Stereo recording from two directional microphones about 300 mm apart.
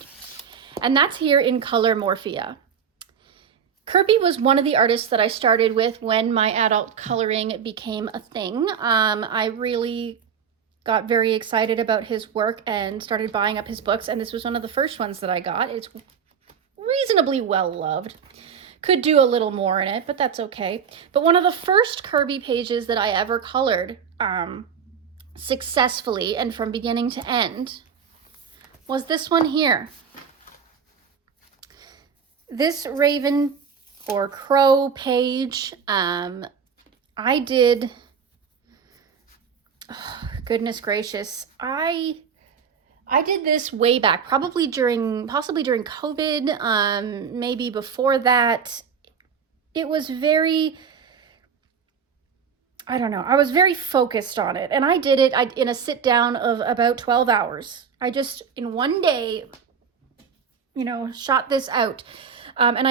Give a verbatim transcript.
And that's here in Color Morphia. Kirby was one of the artists that I started with when my adult coloring became a thing. Um, I really got very excited about his work and started buying up his books, and this was one of the first ones that I got. It's reasonably well loved. Could do a little more in it, but that's okay. But one of the first Kirby pages that I ever colored um, successfully and from beginning to end was this one here. This Raven or Crow page, um, I did, oh, goodness gracious, I I did this way back, probably during, possibly during COVID, um, maybe before that. It was very, I don't know, I was very focused on it. And I did it I, in a sit down of about twelve hours. I just, in one day, you know, shot this out. Um, and I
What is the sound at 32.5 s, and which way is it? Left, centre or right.
Speech, centre.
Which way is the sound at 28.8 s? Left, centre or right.
Centre.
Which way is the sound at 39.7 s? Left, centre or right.
Centre.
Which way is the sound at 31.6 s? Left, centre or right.
Centre.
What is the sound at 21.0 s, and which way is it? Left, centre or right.
Speech, centre.